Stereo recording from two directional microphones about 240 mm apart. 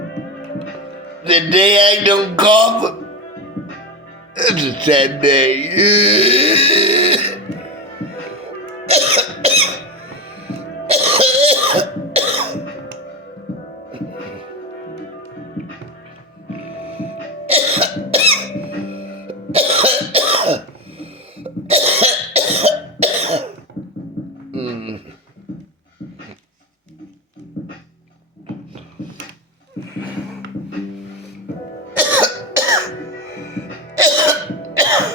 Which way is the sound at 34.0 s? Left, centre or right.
Centre.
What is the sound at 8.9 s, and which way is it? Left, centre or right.
Cough, right.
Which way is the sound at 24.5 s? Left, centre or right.
Right.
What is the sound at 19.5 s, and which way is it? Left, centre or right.
Cough, right.